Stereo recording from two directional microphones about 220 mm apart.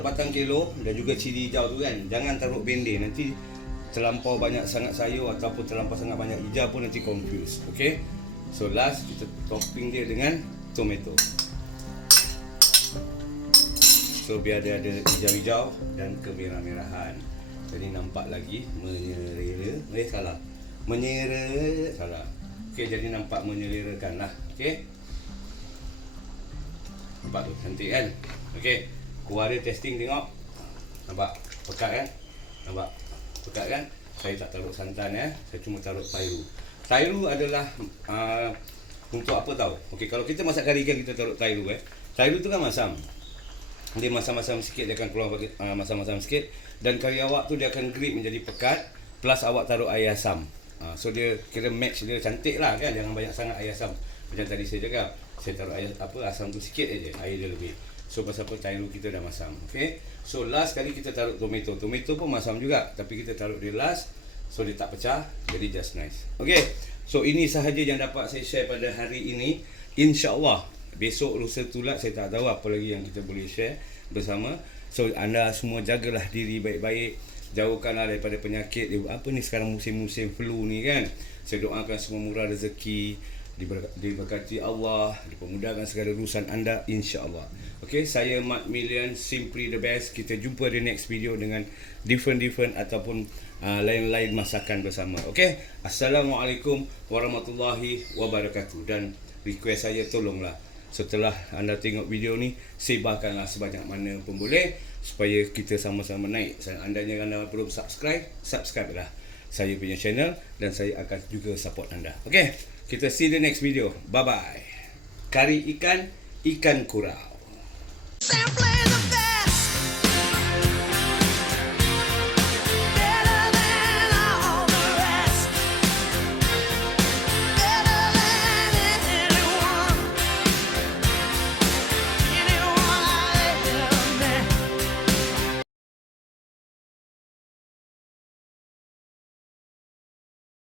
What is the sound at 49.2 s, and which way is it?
Speech, 40° left (ahead or behind).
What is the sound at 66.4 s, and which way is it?
Speech, 40° left (ahead or behind).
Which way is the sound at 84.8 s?
45° left (ahead or behind).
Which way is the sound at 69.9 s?
45° left (ahead or behind).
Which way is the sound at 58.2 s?
40° left (ahead or behind).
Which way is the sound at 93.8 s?
35° left (ahead or behind).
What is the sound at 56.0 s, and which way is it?
Speech, 35° left (ahead or behind).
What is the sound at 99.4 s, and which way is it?
Speech, 45° left (ahead or behind).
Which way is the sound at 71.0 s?
40° left (ahead or behind).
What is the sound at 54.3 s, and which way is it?
Speech, 35° left (ahead or behind).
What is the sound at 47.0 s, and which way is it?
Speech, 35° left (ahead or behind).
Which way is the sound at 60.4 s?
40° left (ahead or behind).